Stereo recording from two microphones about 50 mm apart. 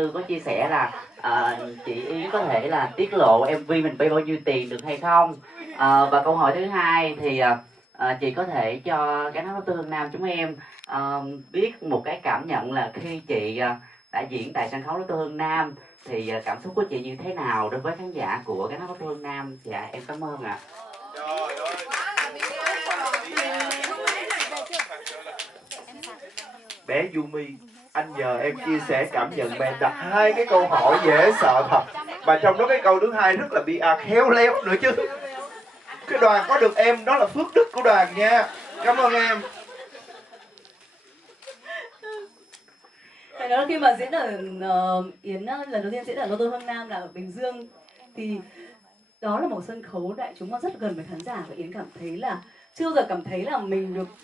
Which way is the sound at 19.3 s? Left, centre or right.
Centre.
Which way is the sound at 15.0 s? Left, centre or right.
Centre.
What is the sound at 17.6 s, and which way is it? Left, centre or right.
A woman's voice, centre.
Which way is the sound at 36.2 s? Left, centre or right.
Centre.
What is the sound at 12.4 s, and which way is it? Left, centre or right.
Speech, right.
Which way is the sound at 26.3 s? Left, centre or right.
Centre.